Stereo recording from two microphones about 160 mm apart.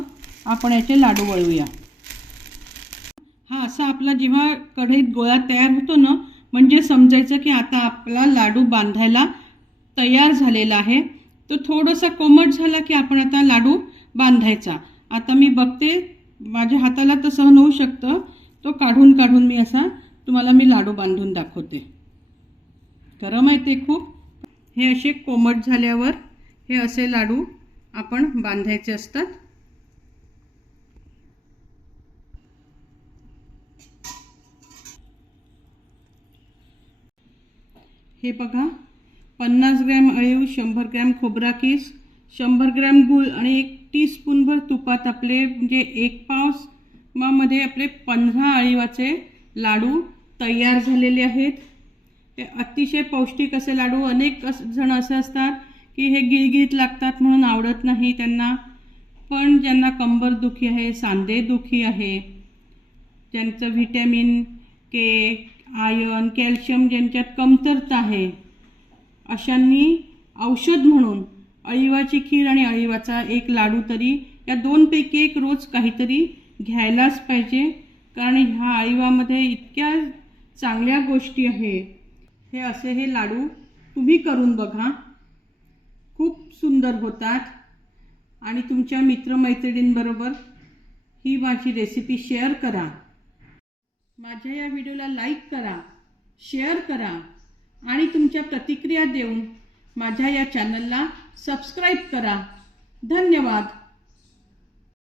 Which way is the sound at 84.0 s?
50° right (ahead or behind).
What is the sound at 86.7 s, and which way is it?
A woman's voice, 60° right (ahead or behind).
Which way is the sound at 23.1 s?
40° right (ahead or behind).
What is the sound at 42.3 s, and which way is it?
A man's voice, 50° right (ahead or behind).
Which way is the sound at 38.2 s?
65° right (ahead or behind).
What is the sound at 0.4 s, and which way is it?
A woman's voice, 35° right (ahead or behind).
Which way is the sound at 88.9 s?
70° right (ahead or behind).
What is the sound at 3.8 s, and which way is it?
A woman's voice, 45° right (ahead or behind).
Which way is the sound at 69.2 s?
55° right (ahead or behind).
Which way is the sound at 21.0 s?
35° right (ahead or behind).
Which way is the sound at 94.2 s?
45° right (ahead or behind).